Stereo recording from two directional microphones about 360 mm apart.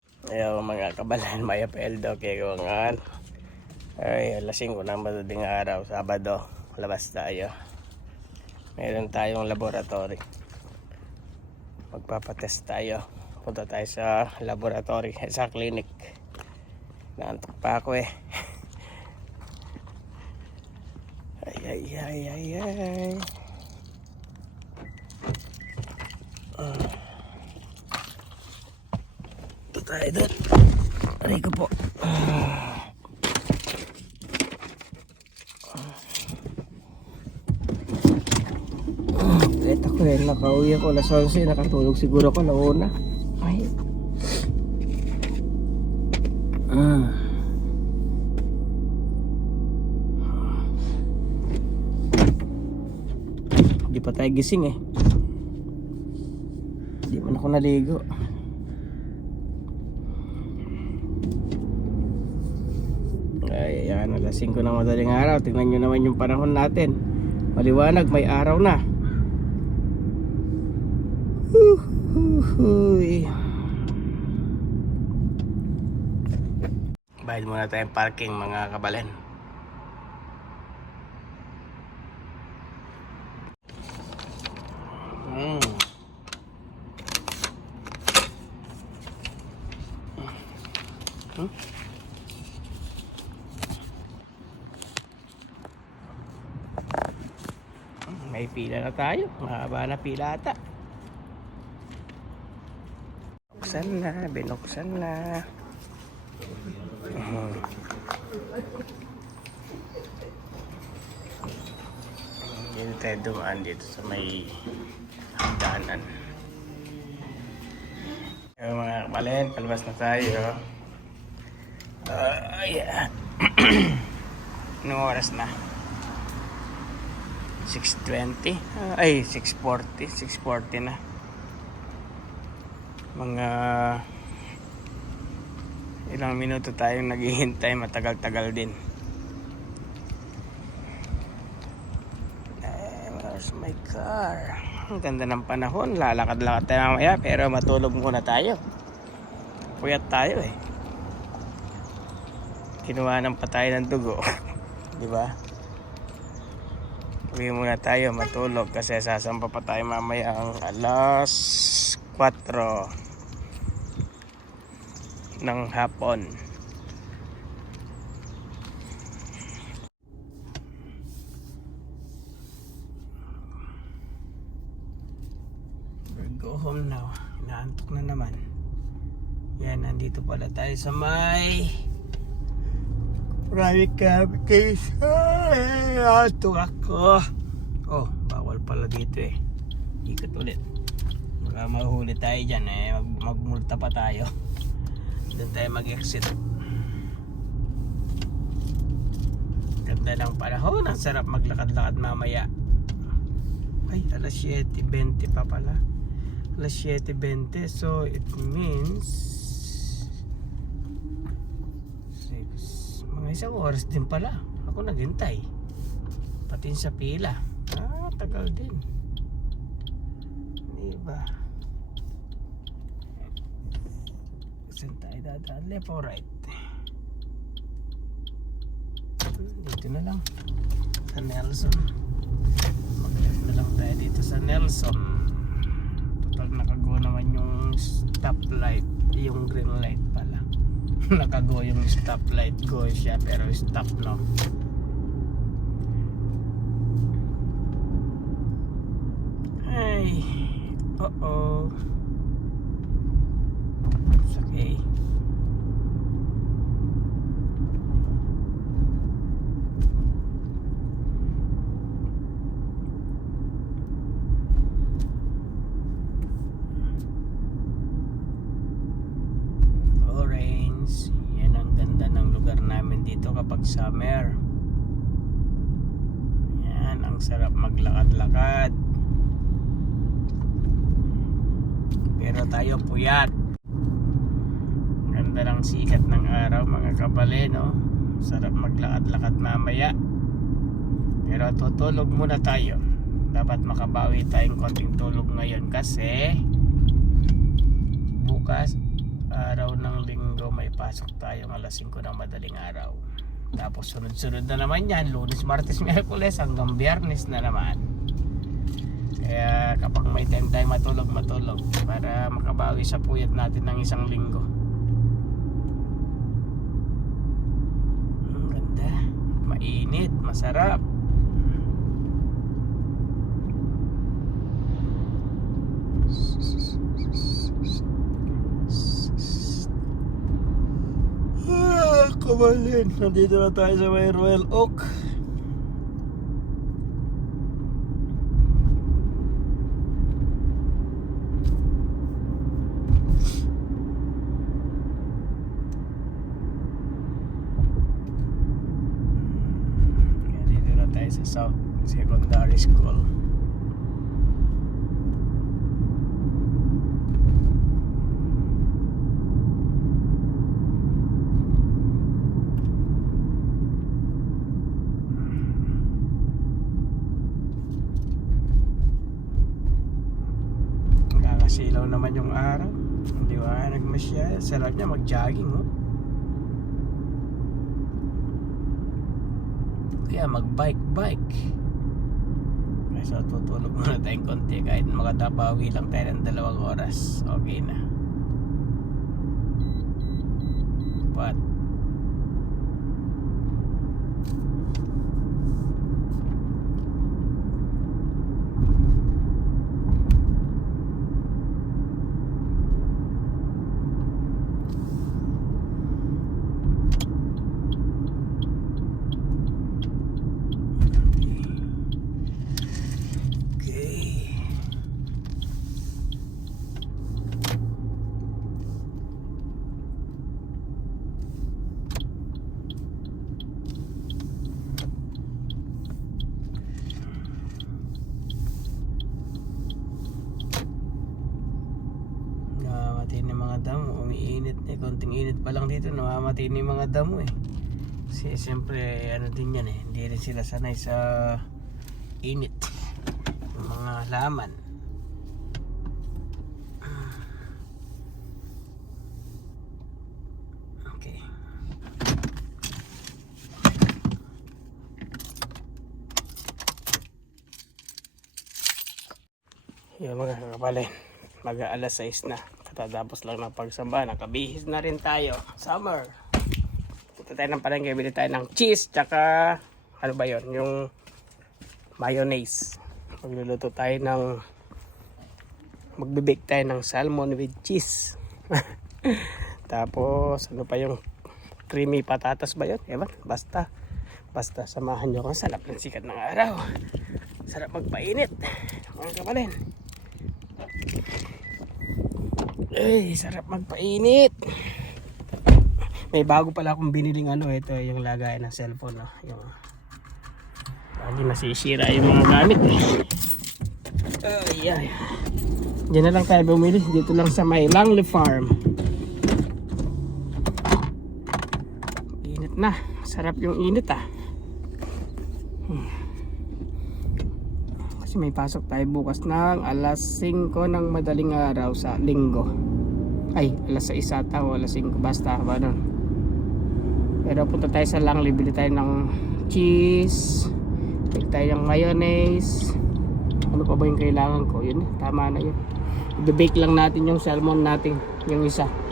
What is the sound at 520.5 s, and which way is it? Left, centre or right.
A man's voice, centre.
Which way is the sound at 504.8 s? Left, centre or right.
Centre.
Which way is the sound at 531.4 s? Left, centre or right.
Centre.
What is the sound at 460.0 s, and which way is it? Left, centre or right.
Speech, centre.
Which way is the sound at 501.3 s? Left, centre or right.
Centre.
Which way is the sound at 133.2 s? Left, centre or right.
Centre.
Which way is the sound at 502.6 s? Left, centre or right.
Centre.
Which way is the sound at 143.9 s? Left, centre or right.
Centre.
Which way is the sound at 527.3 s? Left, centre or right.
Centre.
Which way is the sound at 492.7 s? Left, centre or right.
Centre.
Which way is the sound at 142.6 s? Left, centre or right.
Centre.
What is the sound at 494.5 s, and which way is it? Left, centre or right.
Speech, right.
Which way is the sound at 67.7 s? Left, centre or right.
Centre.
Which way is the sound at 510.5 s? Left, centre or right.
Centre.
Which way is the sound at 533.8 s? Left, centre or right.
Centre.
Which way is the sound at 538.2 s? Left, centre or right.
Centre.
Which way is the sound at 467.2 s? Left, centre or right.
Centre.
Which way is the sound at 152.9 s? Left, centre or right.
Centre.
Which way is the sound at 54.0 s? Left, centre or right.
Centre.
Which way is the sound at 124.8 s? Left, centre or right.
Centre.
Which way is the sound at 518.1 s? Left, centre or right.
Centre.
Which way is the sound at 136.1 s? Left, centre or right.
Centre.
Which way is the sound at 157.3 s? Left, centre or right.
Centre.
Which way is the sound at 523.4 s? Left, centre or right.
Right.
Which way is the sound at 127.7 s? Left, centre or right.
Centre.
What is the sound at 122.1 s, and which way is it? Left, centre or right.
Throat clearing, centre.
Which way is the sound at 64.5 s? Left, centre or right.
Centre.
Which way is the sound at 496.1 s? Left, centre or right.
Centre.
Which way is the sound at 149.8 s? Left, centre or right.
Centre.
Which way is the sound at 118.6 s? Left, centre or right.
Centre.